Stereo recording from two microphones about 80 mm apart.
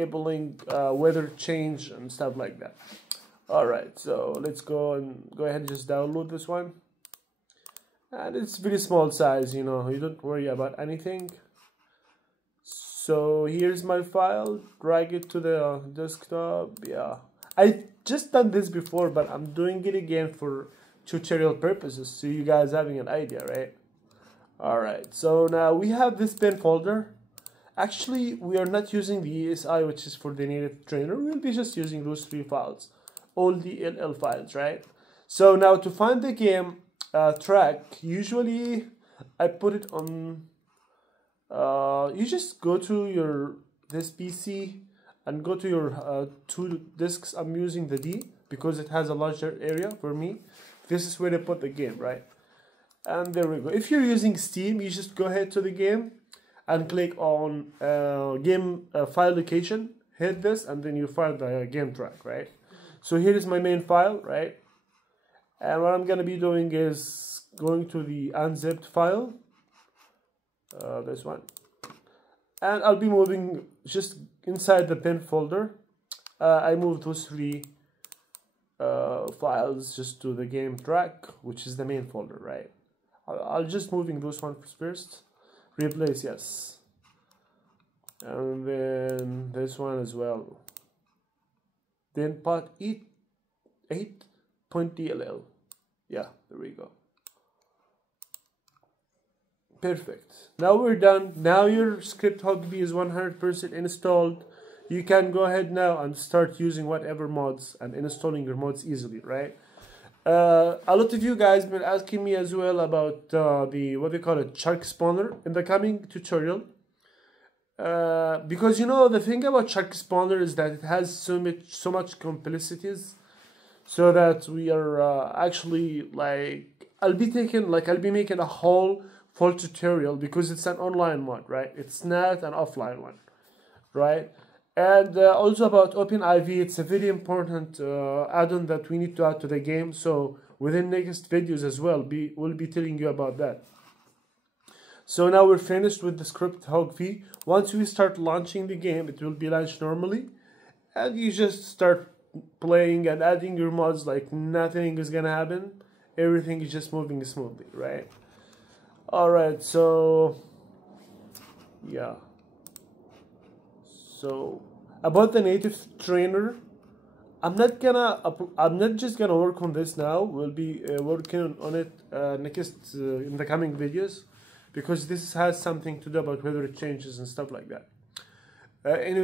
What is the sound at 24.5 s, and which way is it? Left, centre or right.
Speech, centre.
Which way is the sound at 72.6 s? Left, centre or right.
Right.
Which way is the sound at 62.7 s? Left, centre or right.
Centre.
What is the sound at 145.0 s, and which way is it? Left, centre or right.
Speech, centre.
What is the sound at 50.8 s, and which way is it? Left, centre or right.
Speech, centre.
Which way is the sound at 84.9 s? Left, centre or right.
Centre.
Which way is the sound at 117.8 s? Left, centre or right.
Centre.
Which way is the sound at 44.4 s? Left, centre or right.
Centre.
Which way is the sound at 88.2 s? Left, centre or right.
Centre.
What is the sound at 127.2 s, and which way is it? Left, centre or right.
Speech, centre.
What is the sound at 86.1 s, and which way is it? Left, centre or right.
Speech, centre.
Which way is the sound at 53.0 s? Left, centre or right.
Centre.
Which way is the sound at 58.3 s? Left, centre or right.
Centre.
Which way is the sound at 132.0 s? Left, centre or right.
Centre.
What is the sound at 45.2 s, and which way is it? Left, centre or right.
Speech, centre.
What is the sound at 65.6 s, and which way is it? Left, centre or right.
Speech, centre.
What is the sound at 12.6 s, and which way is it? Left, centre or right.
Speech, right.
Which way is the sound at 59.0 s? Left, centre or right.
Centre.